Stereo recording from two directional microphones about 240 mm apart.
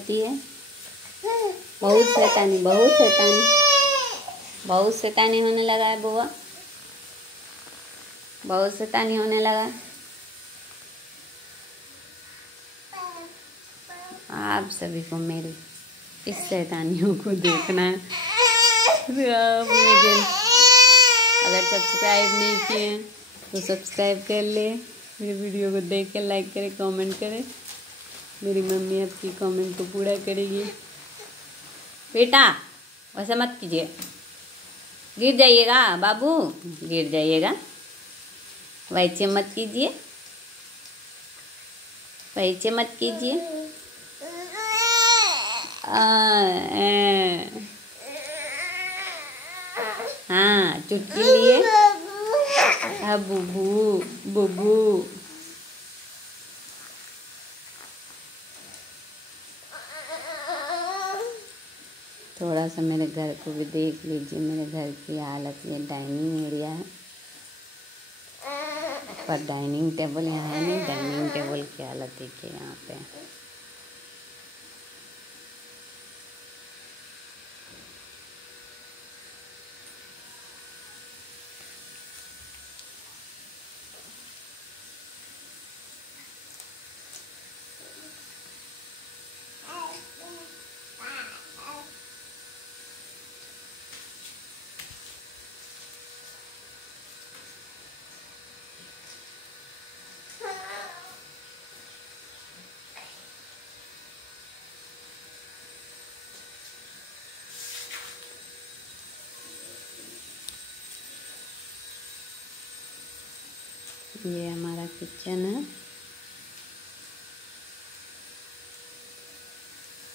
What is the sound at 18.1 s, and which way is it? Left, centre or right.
Babbling, centre.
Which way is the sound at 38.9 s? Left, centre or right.
Centre.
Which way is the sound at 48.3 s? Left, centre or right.
Centre.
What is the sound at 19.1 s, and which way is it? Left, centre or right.
Speech, centre.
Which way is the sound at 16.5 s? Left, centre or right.
Centre.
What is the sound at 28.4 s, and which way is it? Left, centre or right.
Speech, centre.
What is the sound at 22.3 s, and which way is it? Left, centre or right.
Speech, centre.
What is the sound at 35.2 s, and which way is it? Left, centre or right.
Speech, centre.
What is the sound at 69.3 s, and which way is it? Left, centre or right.
Speech, centre.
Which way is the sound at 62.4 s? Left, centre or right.
Centre.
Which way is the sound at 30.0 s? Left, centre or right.
Centre.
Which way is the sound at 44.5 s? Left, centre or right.
Centre.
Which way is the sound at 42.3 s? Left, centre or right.
Centre.